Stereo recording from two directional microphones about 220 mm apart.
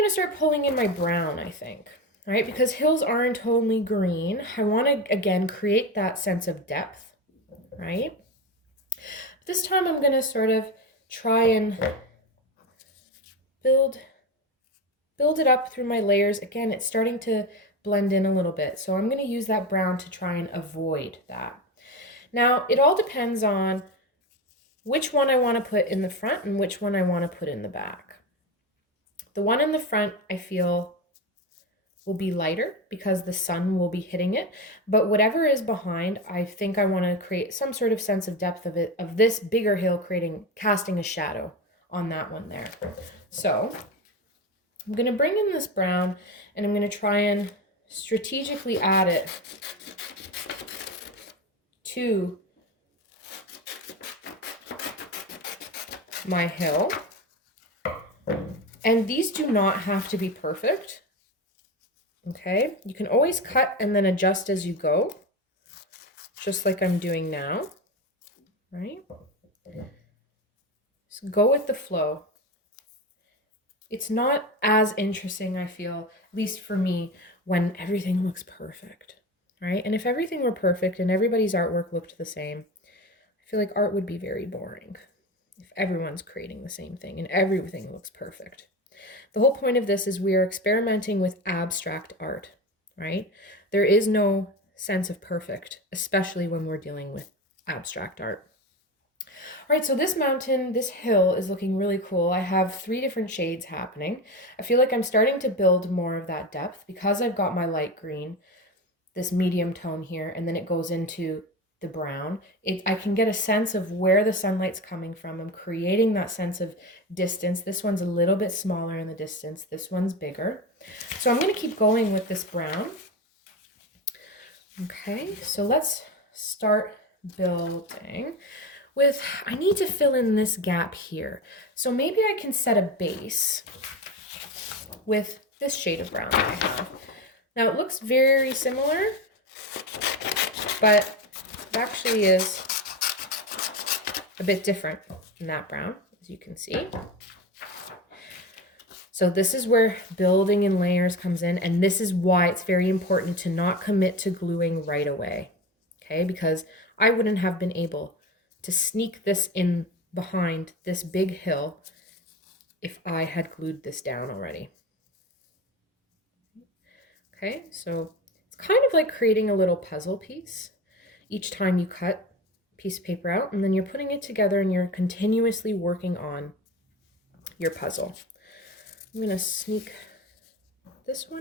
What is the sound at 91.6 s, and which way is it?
Speech, 40° left (ahead or behind).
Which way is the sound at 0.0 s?
35° left (ahead or behind).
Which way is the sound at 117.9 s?
50° left (ahead or behind).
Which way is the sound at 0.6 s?
45° left (ahead or behind).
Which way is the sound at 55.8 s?
45° left (ahead or behind).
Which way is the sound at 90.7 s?
45° left (ahead or behind).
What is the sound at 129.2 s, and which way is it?
Speech, 45° left (ahead or behind).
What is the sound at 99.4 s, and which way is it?
Speech, 40° left (ahead or behind).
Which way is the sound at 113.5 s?
45° left (ahead or behind).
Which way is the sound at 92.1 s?
50° left (ahead or behind).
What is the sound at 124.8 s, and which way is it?
Speech, 45° left (ahead or behind).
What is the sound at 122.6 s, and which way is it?
Speech, 45° left (ahead or behind).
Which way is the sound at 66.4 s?
50° left (ahead or behind).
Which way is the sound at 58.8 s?
40° left (ahead or behind).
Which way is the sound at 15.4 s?
50° left (ahead or behind).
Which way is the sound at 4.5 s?
50° left (ahead or behind).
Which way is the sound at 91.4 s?
55° left (ahead or behind).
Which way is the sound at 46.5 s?
45° left (ahead or behind).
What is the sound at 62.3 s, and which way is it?
Speech, 50° left (ahead or behind).